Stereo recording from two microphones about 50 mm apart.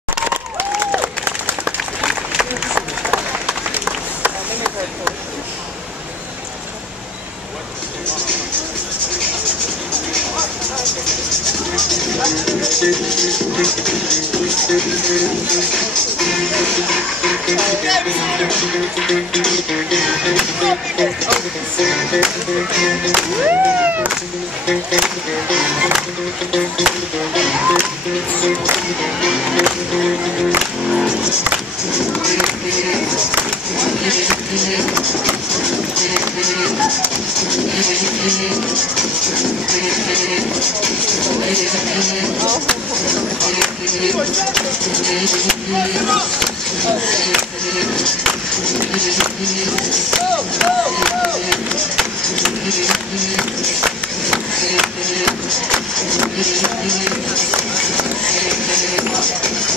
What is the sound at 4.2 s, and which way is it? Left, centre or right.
Chop, right.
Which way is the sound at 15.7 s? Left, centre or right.
Centre.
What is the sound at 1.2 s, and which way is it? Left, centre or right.
Applause, right.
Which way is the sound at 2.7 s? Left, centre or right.
Right.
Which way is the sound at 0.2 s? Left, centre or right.
Right.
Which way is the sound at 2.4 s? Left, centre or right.
Centre.